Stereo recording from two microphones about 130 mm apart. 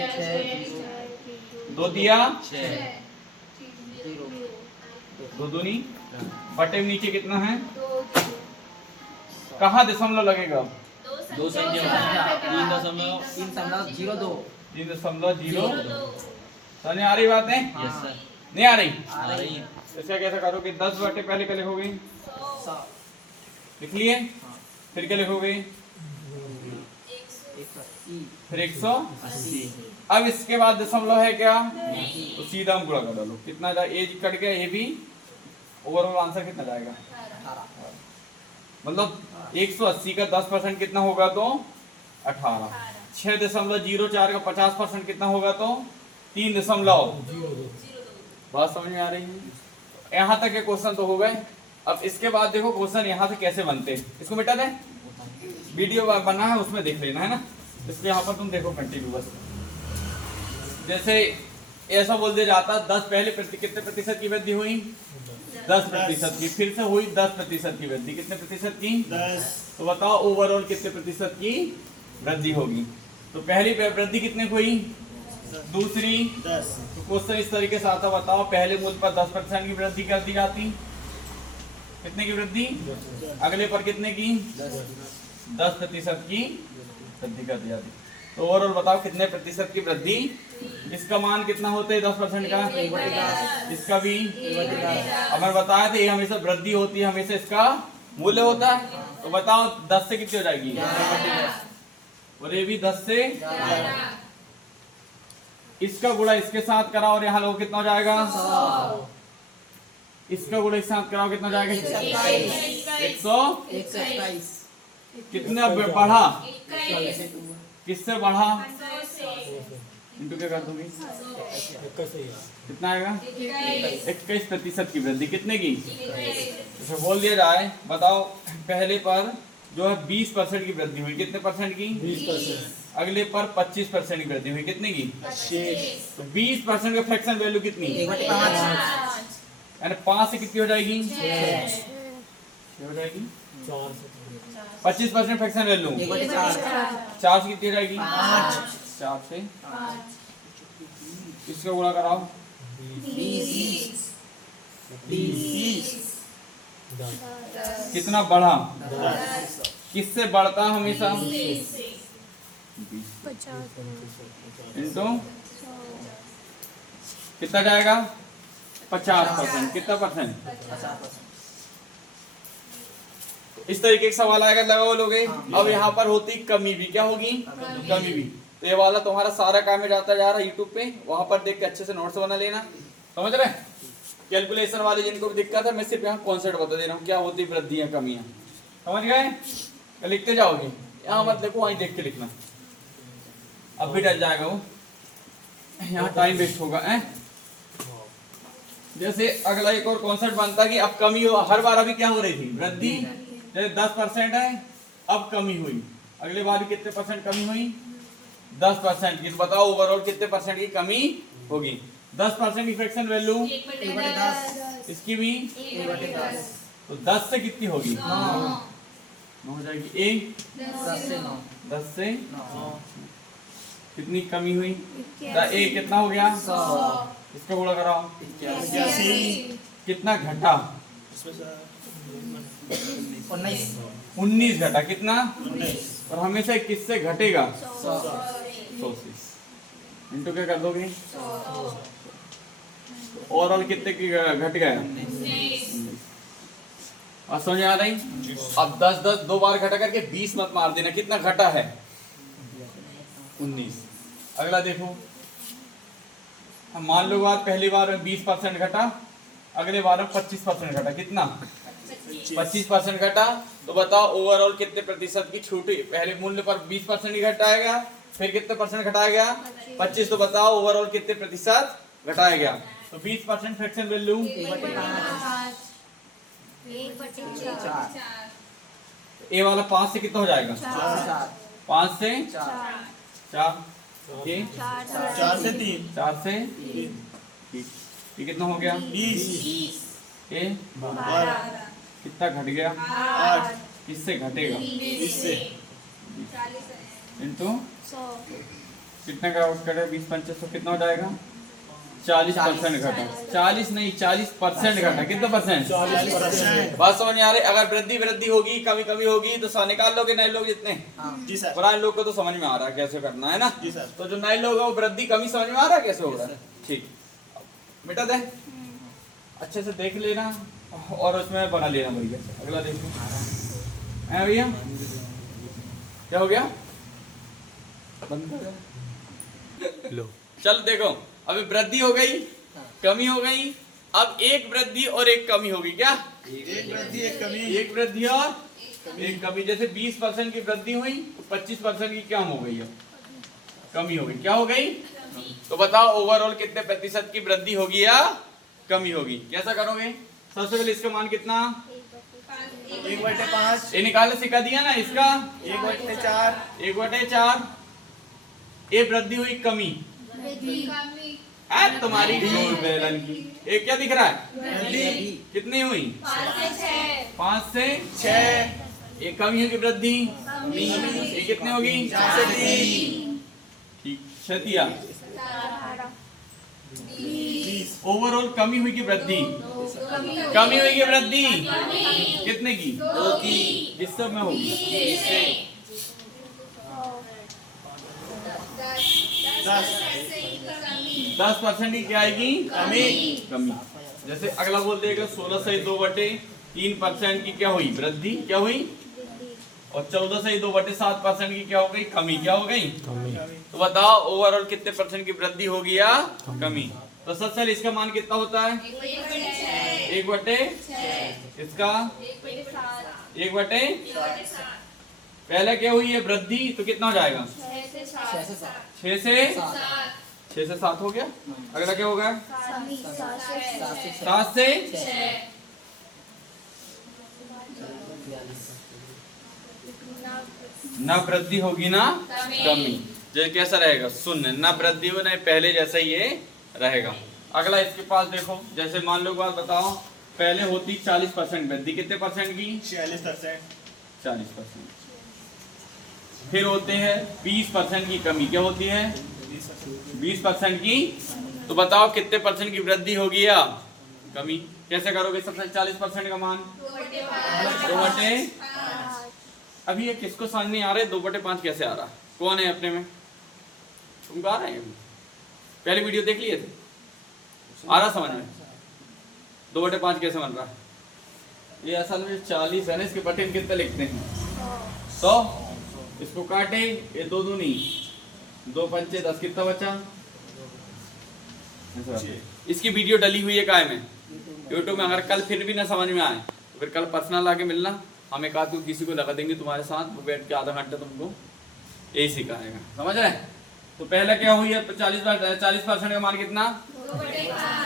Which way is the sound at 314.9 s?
25° right (ahead or behind).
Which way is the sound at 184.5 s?
35° right (ahead or behind).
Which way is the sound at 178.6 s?
30° right (ahead or behind).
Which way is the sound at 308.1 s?
25° right (ahead or behind).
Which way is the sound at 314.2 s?
Centre (ahead or behind).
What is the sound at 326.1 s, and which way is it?
Speech, 30° right (ahead or behind).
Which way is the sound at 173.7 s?
20° right (ahead or behind).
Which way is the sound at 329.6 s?
35° right (ahead or behind).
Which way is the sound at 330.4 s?
20° right (ahead or behind).